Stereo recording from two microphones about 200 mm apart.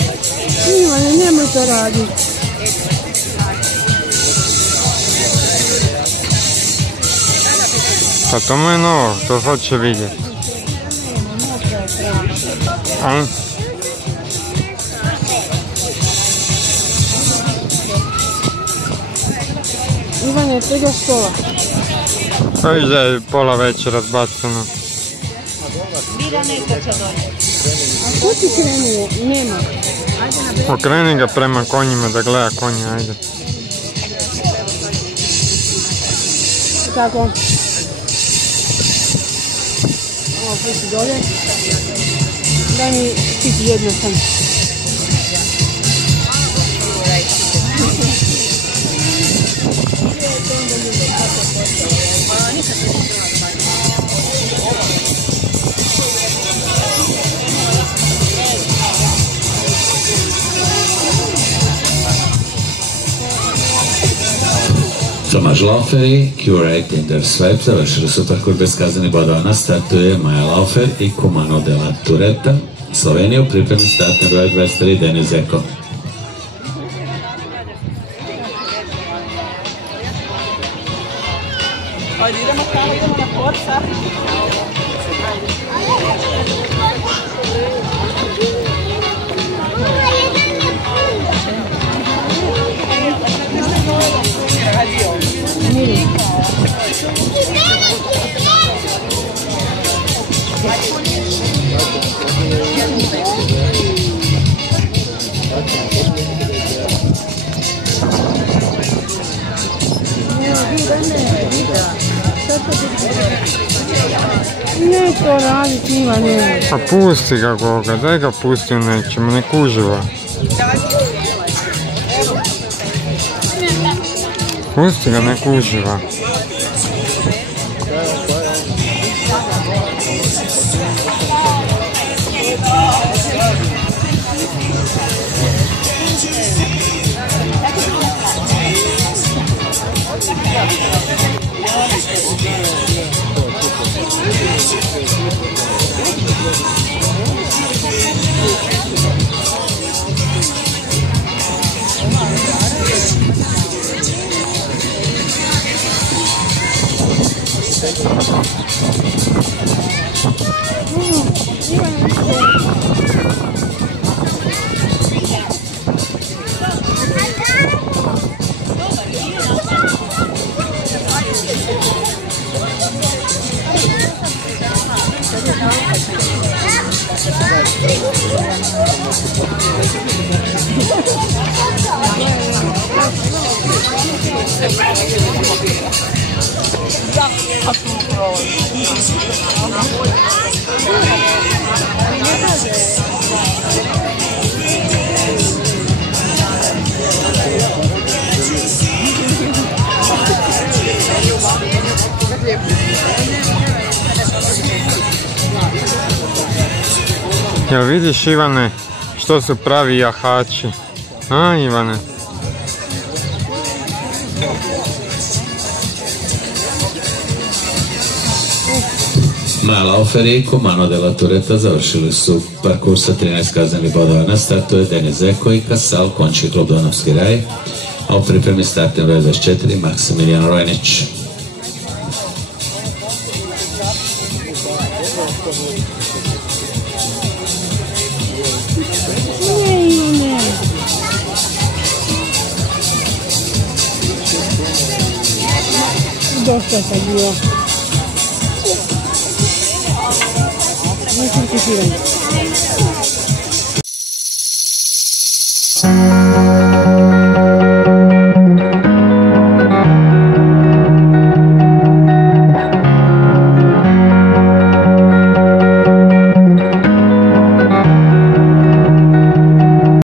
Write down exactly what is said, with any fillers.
Sì, ma non è molto radi. Fatto meno, te lo faccio vedere. Eh? Ivanetto da scuola. Poi c'è un po' la vecchia la sbattono. A tutti trening nema. O treninga prema konjima da gleda konja, ajde. Kako? Ovo pusti dolje. Daj mi piti jedno sam. Tomáš Laufer, Curate in der Swep, završili su parkur bez kaznenih bodova, startuje Maja Laufer i Kumano de la Tureta. Sloveniju pripremi startni broj dvadeset tri Denis Zeko. Ajde, idemo tamo, idemo na korsa. Ne to raditi ima, ne. Pa pusti ga koga, daj ga pusti u nečemu, nek uživa. Pusti ga, nek uživa. Jel vidiš, Ivane, što su pravi jahači? A, Ivane? Maja Laufer i Kumano de la Tureta završili su parkur sa trinaest kaznenih bodova. Na startu je Denis Zeko i Kasal, končni klub Donovski raj, a u pripremi startni broj dvadeset četiri Maksimilijan Rojnić. Dosta sam bio. Ne certifiram.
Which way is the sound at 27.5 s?
55° right (ahead or behind).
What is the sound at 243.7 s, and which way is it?
Music, 55° right (ahead or behind).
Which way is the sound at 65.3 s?
55° right (ahead or behind).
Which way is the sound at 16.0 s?
60° right (ahead or behind).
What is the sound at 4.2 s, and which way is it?
Music, 55° right (ahead or behind).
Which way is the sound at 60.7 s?
55° right (ahead or behind).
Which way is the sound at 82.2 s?
40° left (ahead or behind).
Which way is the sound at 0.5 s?
60° right (ahead or behind).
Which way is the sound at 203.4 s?
55° right (ahead or behind).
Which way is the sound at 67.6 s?
55° right (ahead or behind).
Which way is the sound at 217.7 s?
60° right (ahead or behind).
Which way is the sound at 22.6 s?
5° left (ahead or behind).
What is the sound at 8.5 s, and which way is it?
Speech, 5° left (ahead or behind).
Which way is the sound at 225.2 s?
60° right (ahead or behind).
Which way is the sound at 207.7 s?
10° left (ahead or behind).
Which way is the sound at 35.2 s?
50° right (ahead or behind).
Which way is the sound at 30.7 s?
Centre (ahead or behind).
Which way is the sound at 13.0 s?
Centre (ahead or behind).